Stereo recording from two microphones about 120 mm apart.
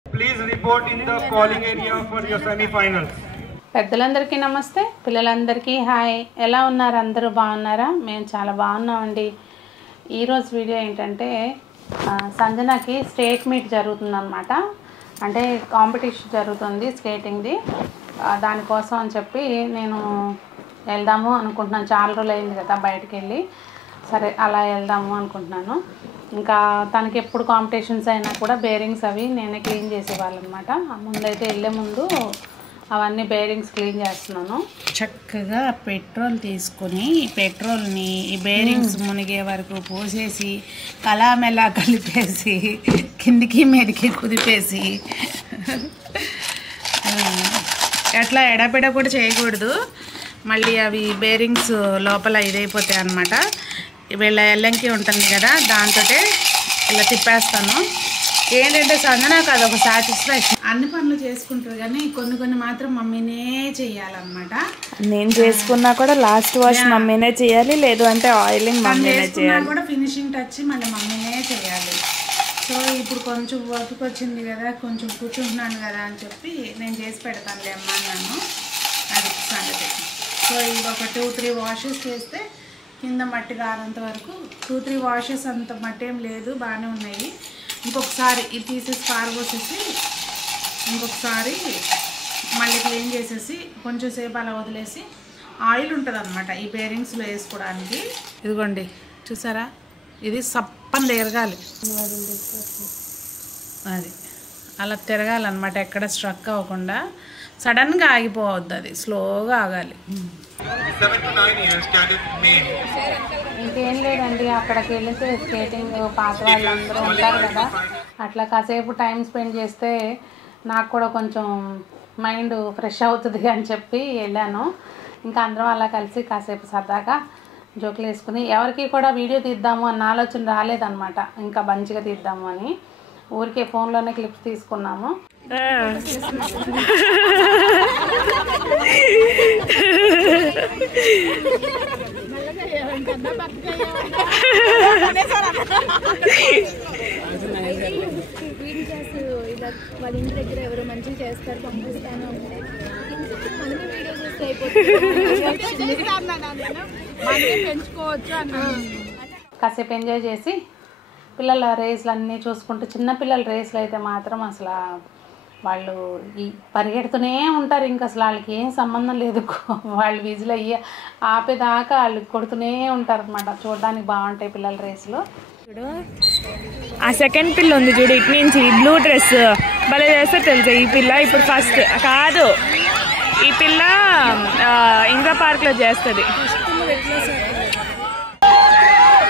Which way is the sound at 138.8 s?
5° left (ahead or behind).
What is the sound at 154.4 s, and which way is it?
Speech, 15° left (ahead or behind).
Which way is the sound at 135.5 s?
15° left (ahead or behind).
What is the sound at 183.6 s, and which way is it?
Speech, centre (ahead or behind).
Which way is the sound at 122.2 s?
5° right (ahead or behind).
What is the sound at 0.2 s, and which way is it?
A man's voice, 35° left (ahead or behind).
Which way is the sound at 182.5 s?
45° left (ahead or behind).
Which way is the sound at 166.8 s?
10° right (ahead or behind).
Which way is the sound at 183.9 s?
15° left (ahead or behind).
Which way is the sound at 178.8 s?
15° right (ahead or behind).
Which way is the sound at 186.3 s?
50° left (ahead or behind).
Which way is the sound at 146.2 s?
Centre (ahead or behind).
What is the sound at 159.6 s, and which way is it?
A woman's voice, 10° right (ahead or behind).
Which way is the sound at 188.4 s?
50° right (ahead or behind).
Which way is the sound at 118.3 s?
5° right (ahead or behind).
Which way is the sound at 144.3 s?
5° right (ahead or behind).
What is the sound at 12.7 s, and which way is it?
A woman's voice, 5° right (ahead or behind).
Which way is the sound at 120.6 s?
5° right (ahead or behind).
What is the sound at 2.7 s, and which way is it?
A woman's voice, 15° left (ahead or behind).